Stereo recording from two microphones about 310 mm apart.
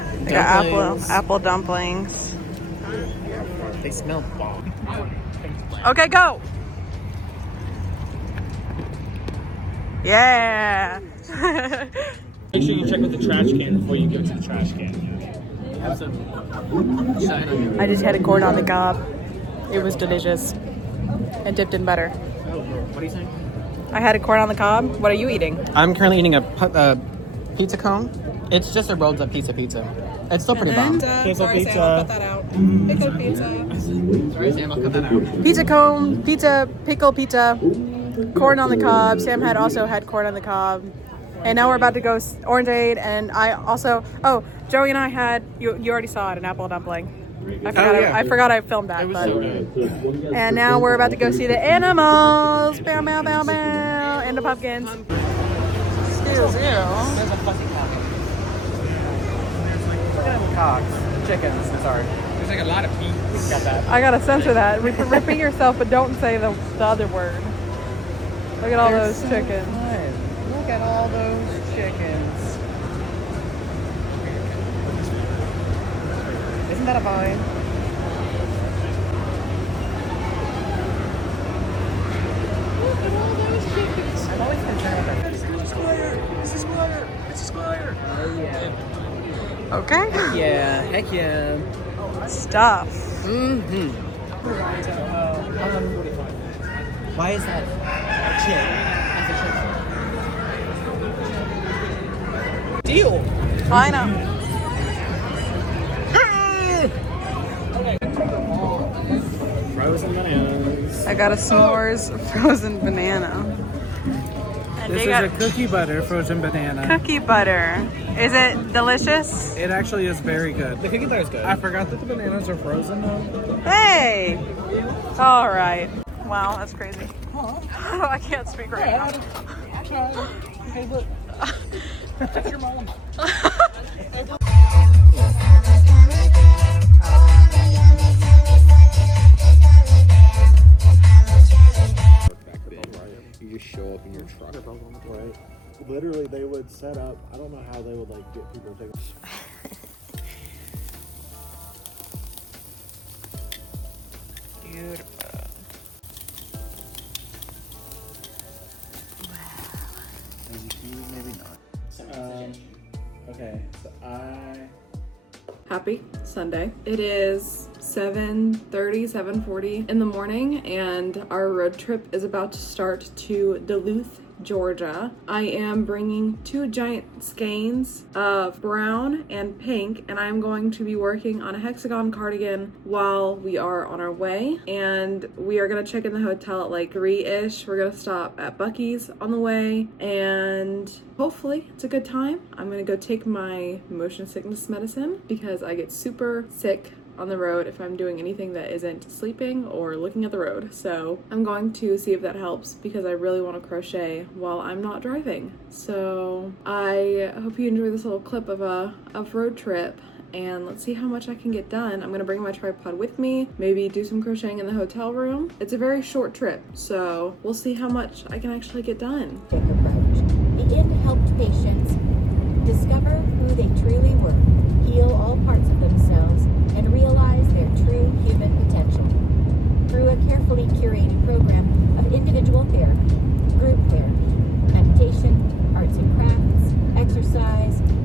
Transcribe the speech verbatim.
I got apple, apple dumplings. They smell bomb. Okay, go. Yeah. Make sure you check with the trash can before you go to the trash can. Have some shine on your I just had a corn on the cob. It was delicious and dipped in butter. Oh, what are you saying? I had a corn on the cob. What are you eating? I'm currently eating a uh, pizza cone. It's just a rolled up pizza pizza. It's still pretty bomb. Uh, pizza sorry, pizza. Sam, I'll cut that out. Mm. Pickle pizza. Sorry, Sam, I'll cut that out. Pizza cone, pizza, pickle pizza, corn on the cob. Sam had also had corn on the cob. And now we're about to go Orangeade, and I also, oh, Joey and I had, you you already saw it, an apple dumpling. I forgot, oh, yeah. I, I forgot I filmed that. It was but, so good. And now we're about to go see the animals. Bow, bow, bow, bow. And the pumpkins. Excuse you. There's a fussy cock. Look at them cocks. Chickens, sorry. There's like a lot of beef. Got that. I gotta censor that. Repeat yourself, but don't say the, the other word. Look at all They're those so chickens. Fun. Look at all those chickens. Isn't that a vine? Look at all those chickens. I'm always concerned about that. It's a squire. It's a squire. It's a squire. Oh, yeah. Okay. Heck yeah. Heck yeah. Stuff. Mm-hmm. Why is that a chick? It's a chick. Deal. I know. Okay. Frozen bananas. I got a s'mores frozen banana. And this is got a cookie butter frozen banana. Cookie butter. Is it delicious? It actually is very good. The cookie butter is good. I forgot that the bananas are frozen though. Hey! All right. Wow, that's crazy. Huh? I can't speak right yeah, now. Hey, look. That's your mom. You just show up in your truck. Right. Literally, they would set up. I don't know how they would like get people to take. Beautiful. Maybe not. Um, okay, so I... Happy Sunday. It is seven thirty, seven forty in the morning, and our road trip is about to start to Duluth, Georgia. I am bringing two giant skeins of brown and pink, and I'm going to be working on a hexagon cardigan while we are on our way. And we are gonna check in the hotel at like three-ish. We're gonna stop at Buc-ee's on the way, and hopefully it's a good time. I'm gonna go take my motion sickness medicine because I get super sick on the road if I'm doing anything that isn't sleeping or looking at the road. So I'm going to see if that helps because I really want to crochet while I'm not driving. So I hope you enjoy this little clip of a of road trip, and let's see how much I can get done. I'm gonna bring my tripod with me, maybe do some crocheting in the hotel room. It's a very short trip, so we'll see how much I can actually get done. The inn helped patients discover who they truly were, heal all parts of themselves, and realize their true human potential. Through a carefully curated program of individual therapy, group therapy, meditation, arts and crafts, exercise,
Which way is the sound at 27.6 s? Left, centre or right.
Centre.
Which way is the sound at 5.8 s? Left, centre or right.
Centre.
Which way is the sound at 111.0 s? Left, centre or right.
Centre.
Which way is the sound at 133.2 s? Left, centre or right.
Centre.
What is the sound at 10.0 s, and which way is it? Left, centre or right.
Speech, centre.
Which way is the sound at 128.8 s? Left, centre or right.
Left.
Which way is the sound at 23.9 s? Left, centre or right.
Centre.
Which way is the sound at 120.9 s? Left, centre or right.
Right.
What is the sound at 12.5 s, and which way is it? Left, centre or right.
A man's voice, right.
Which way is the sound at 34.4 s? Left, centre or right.
Centre.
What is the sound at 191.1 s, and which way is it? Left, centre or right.
Speech, centre.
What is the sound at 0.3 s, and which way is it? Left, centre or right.
Speech, centre.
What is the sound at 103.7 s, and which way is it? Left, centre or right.
Speech, centre.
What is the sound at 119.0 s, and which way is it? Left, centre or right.
Speech, centre.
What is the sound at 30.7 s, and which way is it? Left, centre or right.
Speech, centre.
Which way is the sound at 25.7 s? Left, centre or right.
Centre.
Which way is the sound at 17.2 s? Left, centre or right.
Centre.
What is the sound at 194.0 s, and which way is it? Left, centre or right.
Speech, centre.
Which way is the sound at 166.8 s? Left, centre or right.
Centre.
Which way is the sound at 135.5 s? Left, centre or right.
Centre.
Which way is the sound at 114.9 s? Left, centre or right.
Centre.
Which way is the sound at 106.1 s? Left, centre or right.
Right.